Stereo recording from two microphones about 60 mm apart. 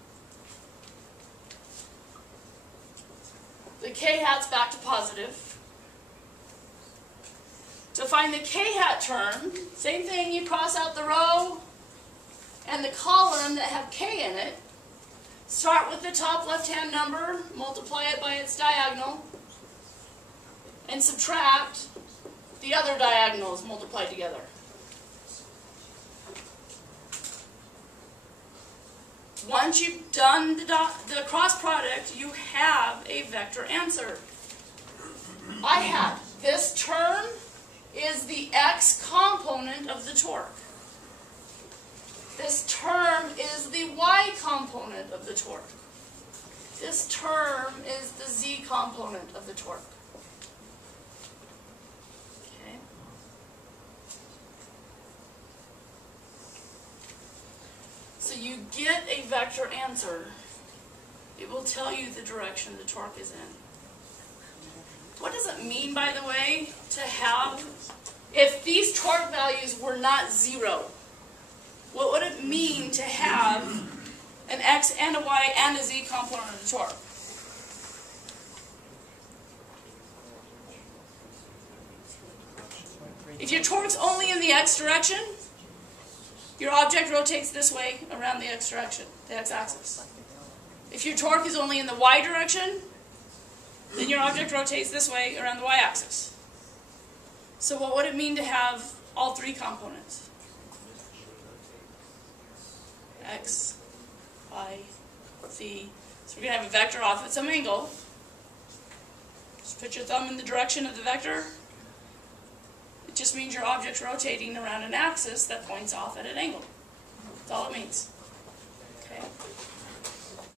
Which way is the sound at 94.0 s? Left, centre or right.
Centre.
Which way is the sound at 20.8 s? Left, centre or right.
Centre.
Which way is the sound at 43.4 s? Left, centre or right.
Centre.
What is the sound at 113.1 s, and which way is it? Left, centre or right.
A woman's voice, centre.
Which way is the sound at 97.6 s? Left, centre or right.
Centre.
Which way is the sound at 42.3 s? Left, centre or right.
Centre.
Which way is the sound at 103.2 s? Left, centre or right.
Centre.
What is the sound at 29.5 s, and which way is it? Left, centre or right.
A woman's voice, left.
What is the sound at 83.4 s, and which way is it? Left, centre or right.
A woman's voice, centre.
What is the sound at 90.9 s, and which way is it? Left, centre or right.
A woman's voice, centre.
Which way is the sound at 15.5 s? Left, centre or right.
Centre.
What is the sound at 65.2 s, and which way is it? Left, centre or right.
A woman's voice, left.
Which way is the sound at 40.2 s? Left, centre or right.
Centre.